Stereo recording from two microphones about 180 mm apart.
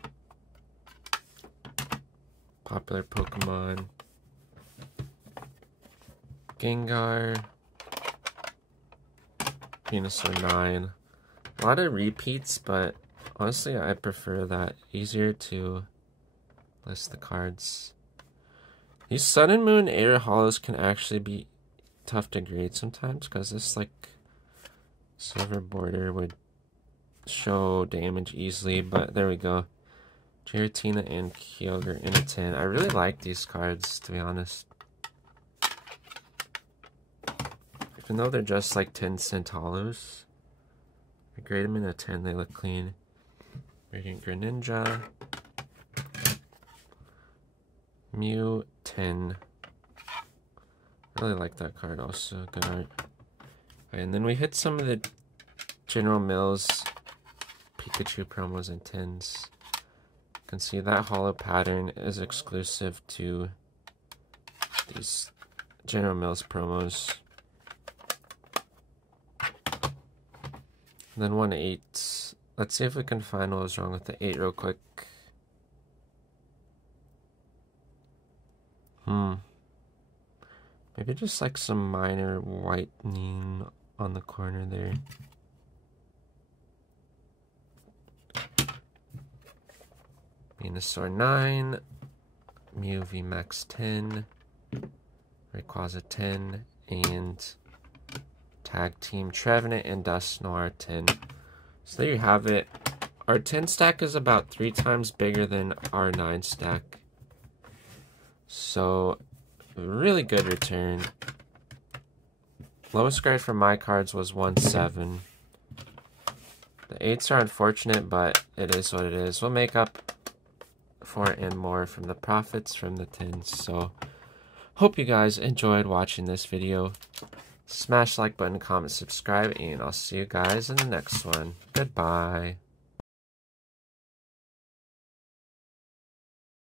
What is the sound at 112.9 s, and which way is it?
Speech, 25° right (ahead or behind).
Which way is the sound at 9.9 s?
20° right (ahead or behind).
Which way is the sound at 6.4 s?
20° right (ahead or behind).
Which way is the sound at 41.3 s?
15° right (ahead or behind).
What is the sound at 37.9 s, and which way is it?
Speech, 25° right (ahead or behind).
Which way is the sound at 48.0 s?
25° right (ahead or behind).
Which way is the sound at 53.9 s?
40° right (ahead or behind).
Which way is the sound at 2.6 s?
25° right (ahead or behind).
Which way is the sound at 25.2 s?
25° right (ahead or behind).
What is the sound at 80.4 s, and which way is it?
Speech, 25° right (ahead or behind).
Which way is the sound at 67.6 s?
20° right (ahead or behind).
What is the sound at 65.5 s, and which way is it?
Speech, 20° right (ahead or behind).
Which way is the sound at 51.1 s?
25° right (ahead or behind).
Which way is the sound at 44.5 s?
15° right (ahead or behind).